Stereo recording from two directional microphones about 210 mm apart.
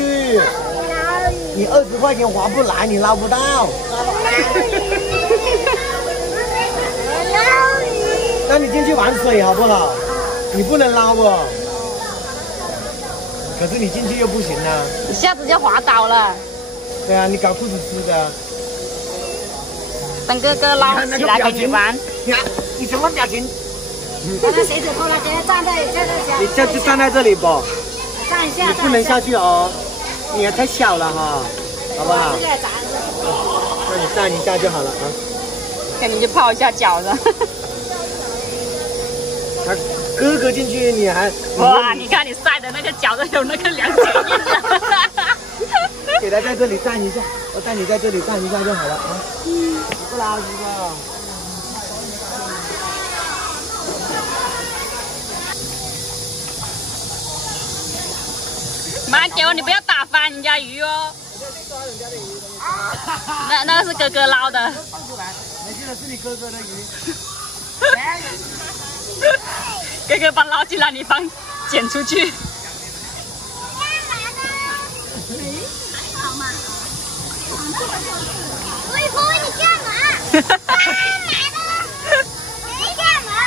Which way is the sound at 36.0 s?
15° right (ahead or behind).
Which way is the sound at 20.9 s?
5° right (ahead or behind).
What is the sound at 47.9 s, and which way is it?
Speech, 30° right (ahead or behind).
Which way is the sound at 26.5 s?
Centre (ahead or behind).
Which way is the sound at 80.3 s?
10° right (ahead or behind).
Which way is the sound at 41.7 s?
5° right (ahead or behind).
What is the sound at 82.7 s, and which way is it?
Children playing, 5° right (ahead or behind).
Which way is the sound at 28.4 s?
15° right (ahead or behind).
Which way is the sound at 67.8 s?
Centre (ahead or behind).